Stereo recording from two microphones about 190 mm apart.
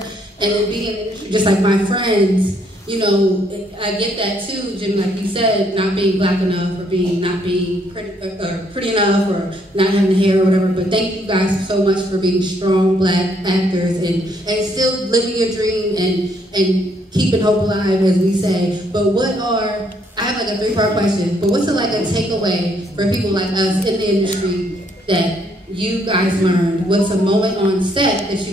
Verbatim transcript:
and then being in the industry just like my friends, you know, I get that too, Jim, like you said, not being black enough or being not being pretty, or pretty enough or not having hair or whatever, but thank you guys so much for being strong black actors and, and still living your dream and, and keeping hope alive, as we say. But what are, I have like a three-part question, but what's a, like a takeaway for people like us in the industry that you guys learned? What's a moment on set that you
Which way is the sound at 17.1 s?
20° right (ahead or behind).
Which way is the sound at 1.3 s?
25° right (ahead or behind).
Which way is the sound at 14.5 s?
20° right (ahead or behind).